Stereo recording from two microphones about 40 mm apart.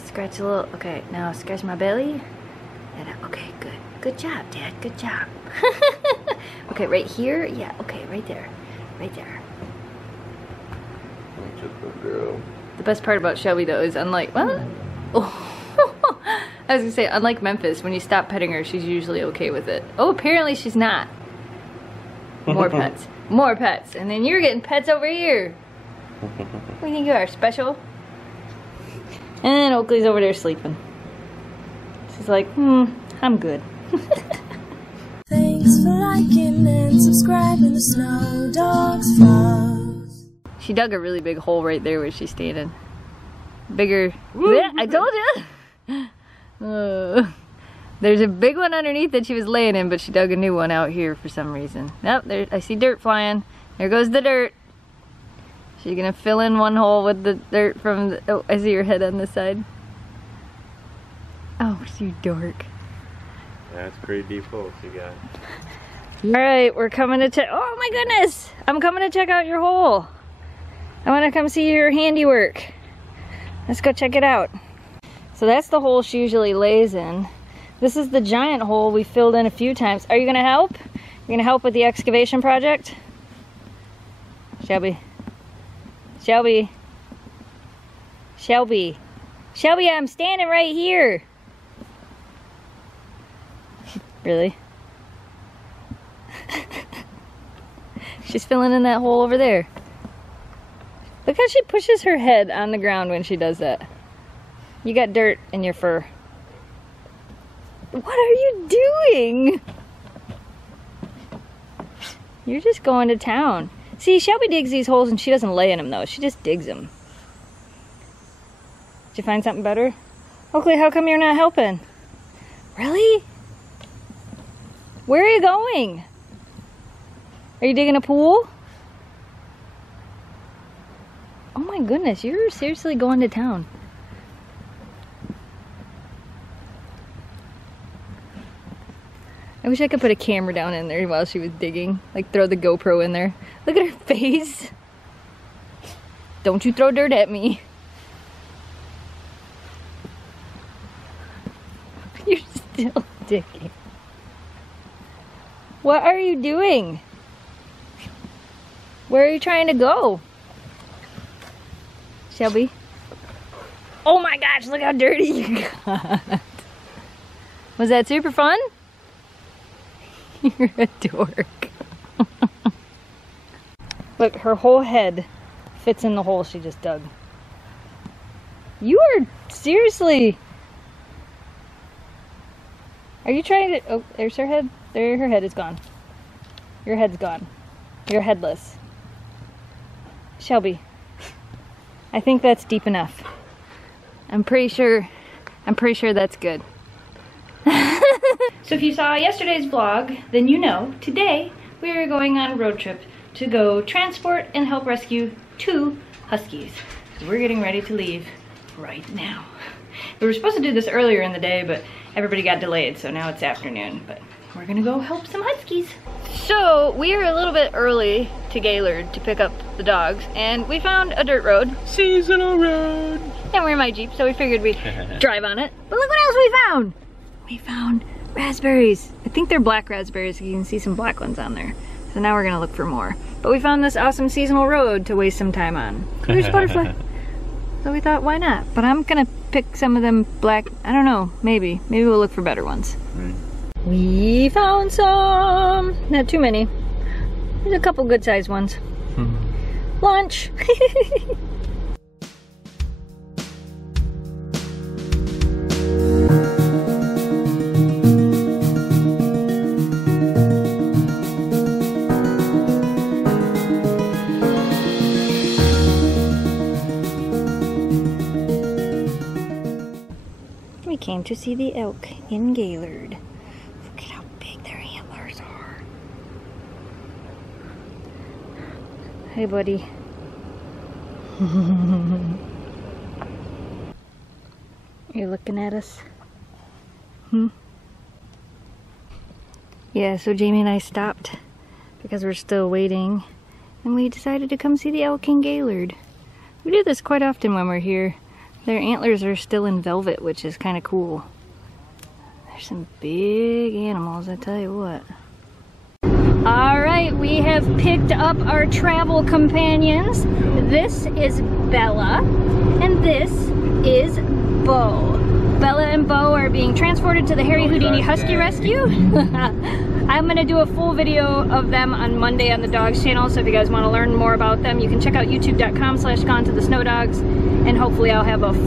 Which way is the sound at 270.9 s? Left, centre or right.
Centre.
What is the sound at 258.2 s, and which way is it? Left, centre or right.
Music, centre.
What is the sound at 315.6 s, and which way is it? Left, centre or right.
Speech, centre.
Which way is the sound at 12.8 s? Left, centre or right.
Centre.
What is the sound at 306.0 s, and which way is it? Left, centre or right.
Vehicle, centre.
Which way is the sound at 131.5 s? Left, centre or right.
Centre.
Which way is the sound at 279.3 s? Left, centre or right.
Centre.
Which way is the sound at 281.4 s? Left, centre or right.
Centre.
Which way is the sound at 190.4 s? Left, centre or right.
Centre.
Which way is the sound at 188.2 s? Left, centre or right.
Centre.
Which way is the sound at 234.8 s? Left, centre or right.
Centre.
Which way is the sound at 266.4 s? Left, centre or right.
Centre.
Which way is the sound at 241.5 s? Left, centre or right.
Centre.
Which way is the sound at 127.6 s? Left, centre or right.
Centre.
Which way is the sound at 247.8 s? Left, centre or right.
Centre.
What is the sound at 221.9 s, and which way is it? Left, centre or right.
Speech, centre.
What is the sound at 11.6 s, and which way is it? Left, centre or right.
Speech, centre.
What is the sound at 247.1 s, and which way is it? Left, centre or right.
Music, centre.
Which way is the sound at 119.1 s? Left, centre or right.
Centre.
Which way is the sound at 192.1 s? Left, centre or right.
Centre.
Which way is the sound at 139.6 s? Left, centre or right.
Centre.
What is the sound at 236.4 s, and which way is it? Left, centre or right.
Speech, centre.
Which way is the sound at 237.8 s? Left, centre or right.
Centre.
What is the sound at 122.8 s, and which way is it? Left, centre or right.
Speech, centre.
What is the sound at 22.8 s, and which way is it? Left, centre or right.
A man's voice, centre.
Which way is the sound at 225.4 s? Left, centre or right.
Left.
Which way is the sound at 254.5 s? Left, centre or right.
Centre.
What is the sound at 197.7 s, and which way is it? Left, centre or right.
A woman's voice, centre.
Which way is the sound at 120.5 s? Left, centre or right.
Centre.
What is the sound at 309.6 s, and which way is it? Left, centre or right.
Speech, centre.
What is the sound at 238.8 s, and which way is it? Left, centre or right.
Female singing, centre.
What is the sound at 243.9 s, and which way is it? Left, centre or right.
Female singing, centre.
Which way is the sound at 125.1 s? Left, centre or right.
Centre.